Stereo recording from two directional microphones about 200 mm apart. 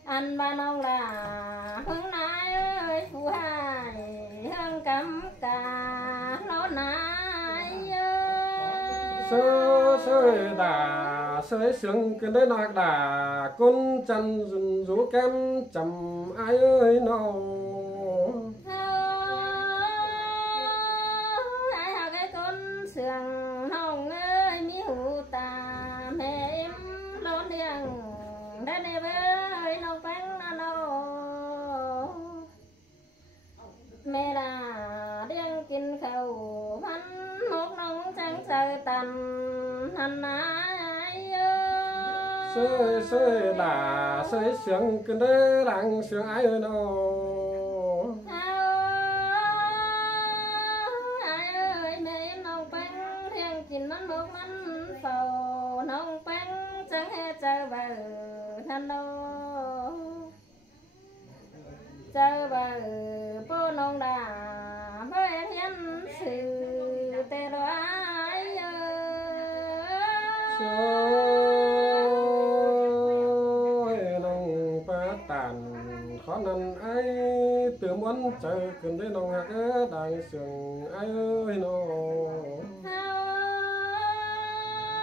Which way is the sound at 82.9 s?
15° left (ahead or behind).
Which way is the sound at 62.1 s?
15° left (ahead or behind).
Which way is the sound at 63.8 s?
15° left (ahead or behind).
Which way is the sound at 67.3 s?
15° left (ahead or behind).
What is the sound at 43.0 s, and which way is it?
Music, 5° right (ahead or behind).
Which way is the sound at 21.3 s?
15° left (ahead or behind).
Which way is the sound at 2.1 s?
15° left (ahead or behind).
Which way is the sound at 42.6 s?
15° left (ahead or behind).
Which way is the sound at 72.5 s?
15° left (ahead or behind).